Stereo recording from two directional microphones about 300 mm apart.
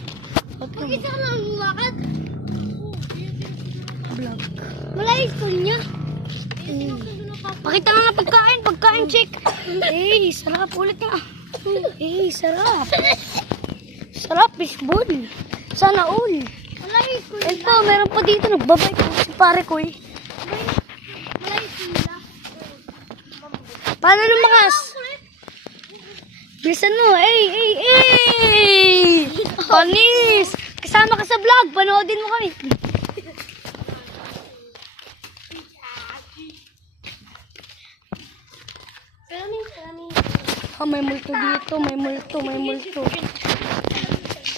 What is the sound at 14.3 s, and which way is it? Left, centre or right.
Speech, centre.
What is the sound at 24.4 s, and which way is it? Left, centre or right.
Speech, right.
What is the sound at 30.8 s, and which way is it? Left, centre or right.
A woman's voice, centre.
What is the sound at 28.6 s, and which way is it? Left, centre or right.
Speech, centre.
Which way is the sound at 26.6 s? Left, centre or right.
Right.